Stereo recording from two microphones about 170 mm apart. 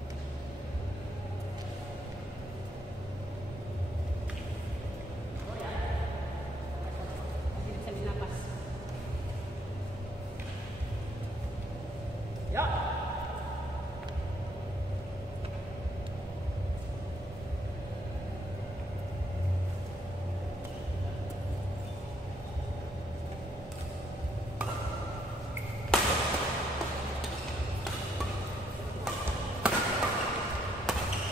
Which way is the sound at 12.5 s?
15° right (ahead or behind).